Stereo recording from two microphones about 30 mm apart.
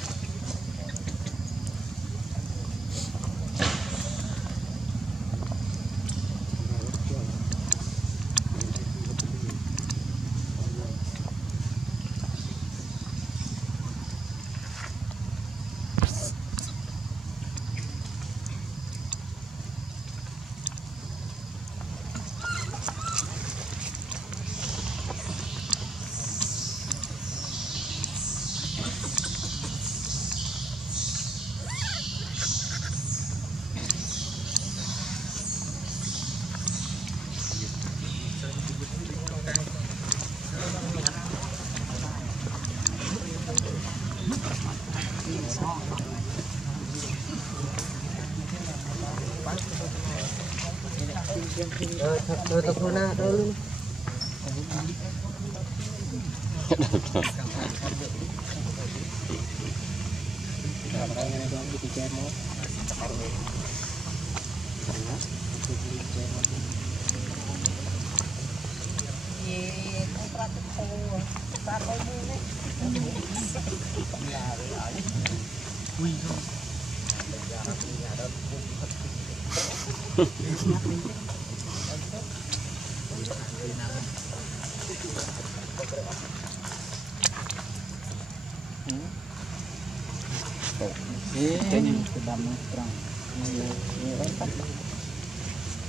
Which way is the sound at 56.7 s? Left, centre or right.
Left.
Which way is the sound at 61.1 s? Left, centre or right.
Centre.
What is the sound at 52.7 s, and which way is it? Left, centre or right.
Speech, left.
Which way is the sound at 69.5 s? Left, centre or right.
Centre.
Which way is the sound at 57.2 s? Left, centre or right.
Centre.